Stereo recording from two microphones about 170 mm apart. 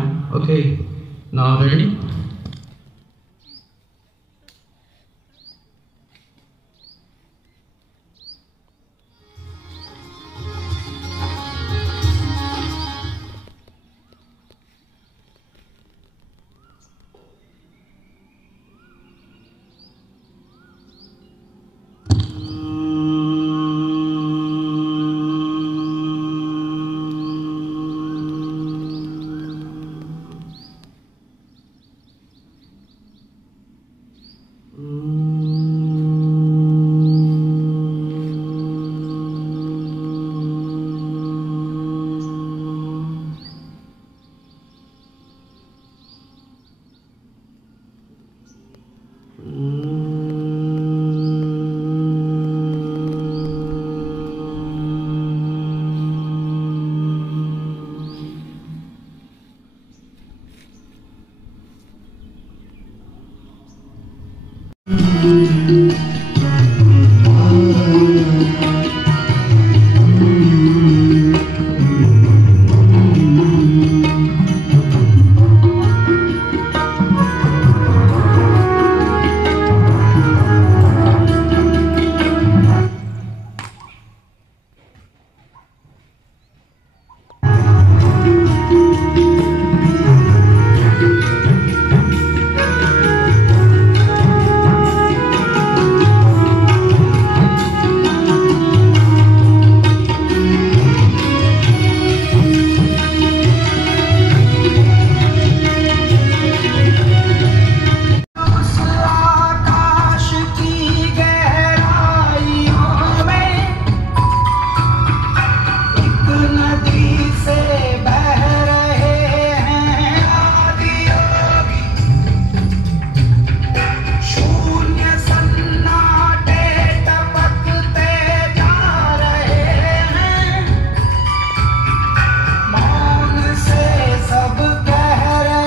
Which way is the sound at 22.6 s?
10° right (ahead or behind).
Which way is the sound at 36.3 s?
15° left (ahead or behind).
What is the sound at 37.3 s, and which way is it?
Music, 10° right (ahead or behind).